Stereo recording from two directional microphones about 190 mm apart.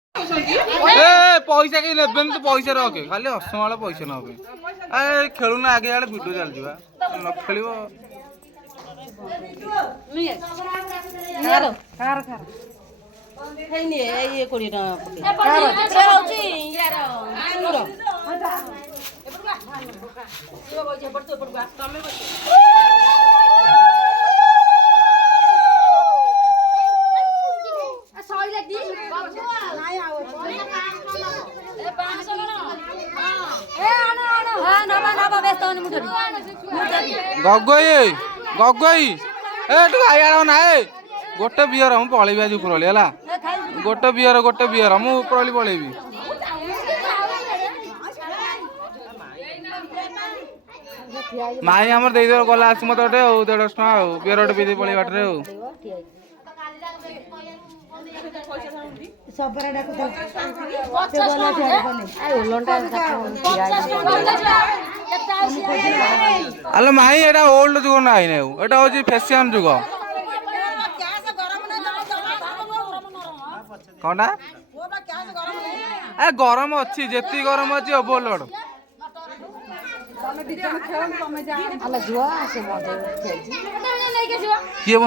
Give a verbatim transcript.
पैसा कहीं ने तो पैसा रखे खाली असमाल पैसा न खेलुना आगे आड़े वीडियो चल जावा न खेल गगई गगई ए आयार ना गोटे बियर मु पलैबी आज उपरली है गोटे बियर गोटे बियर मु उपरली पलैबी माई आमर दे गला आस मत गोटे देढ़ टका बियर गोटे पी पलि बाटे अरे माई एटा ओल्ड जुग ना एटा हूँ फैशन जुग कौनटा ए गरम अच्छी जेती गरम अच्छी ओवरलोड किए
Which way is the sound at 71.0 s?
25° left (ahead or behind).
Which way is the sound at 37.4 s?
20° right (ahead or behind).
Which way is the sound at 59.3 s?
45° left (ahead or behind).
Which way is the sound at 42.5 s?
25° right (ahead or behind).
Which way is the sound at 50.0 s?
50° left (ahead or behind).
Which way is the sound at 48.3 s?
50° left (ahead or behind).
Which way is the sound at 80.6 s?
10° right (ahead or behind).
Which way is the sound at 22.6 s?
65° left (ahead or behind).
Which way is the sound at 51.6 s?
45° right (ahead or behind).